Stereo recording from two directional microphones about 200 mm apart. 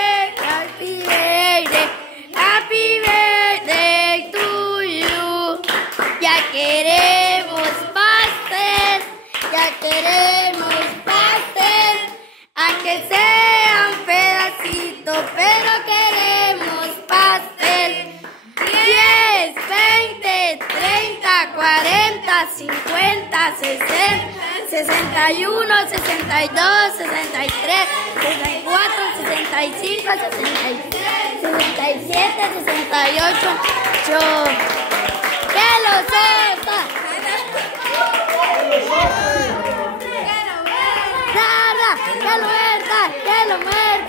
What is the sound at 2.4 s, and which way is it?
Female singing, 5° left (ahead or behind).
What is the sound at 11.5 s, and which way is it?
Child singing, 20° left (ahead or behind).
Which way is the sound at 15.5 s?
25° left (ahead or behind).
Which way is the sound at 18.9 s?
5° left (ahead or behind).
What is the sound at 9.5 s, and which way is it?
Child singing, 15° left (ahead or behind).